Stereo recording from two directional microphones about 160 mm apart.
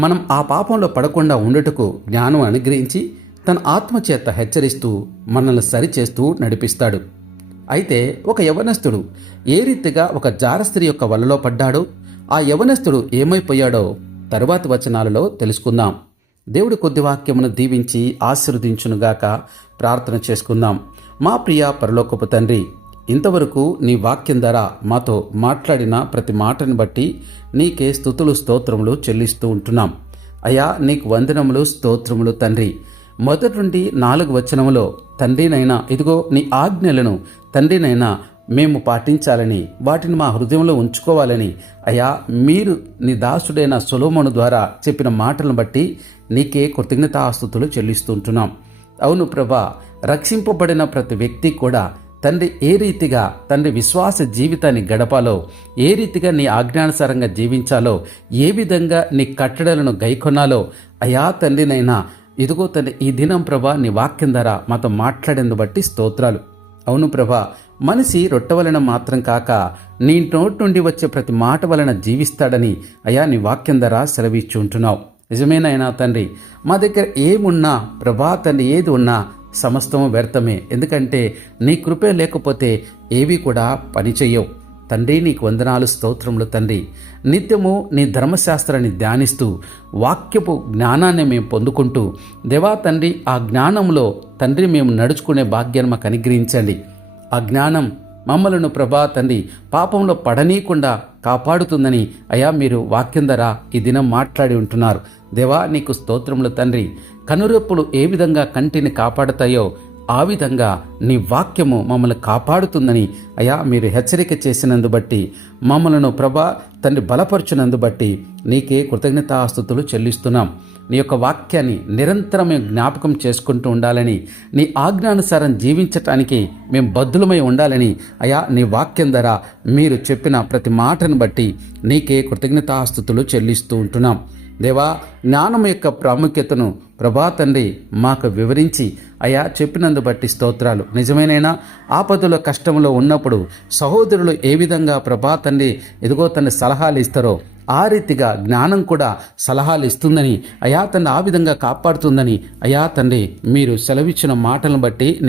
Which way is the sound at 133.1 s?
25° right (ahead or behind).